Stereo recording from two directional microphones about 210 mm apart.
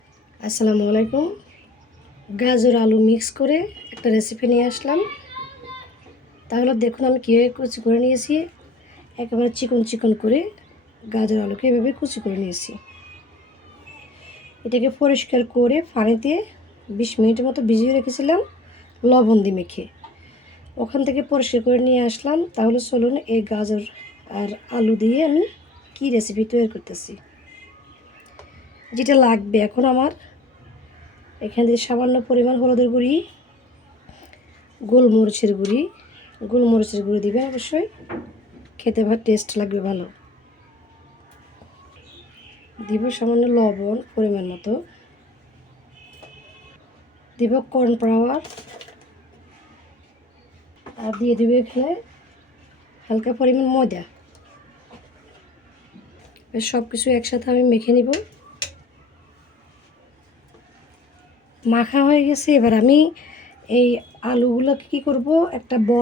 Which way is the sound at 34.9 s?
35° left (ahead or behind).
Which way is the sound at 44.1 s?
35° left (ahead or behind).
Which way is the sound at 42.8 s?
35° left (ahead or behind).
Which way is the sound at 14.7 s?
30° left (ahead or behind).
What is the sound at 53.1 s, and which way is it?
Speech, 35° left (ahead or behind).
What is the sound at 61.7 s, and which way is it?
Speech, 40° left (ahead or behind).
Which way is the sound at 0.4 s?
45° left (ahead or behind).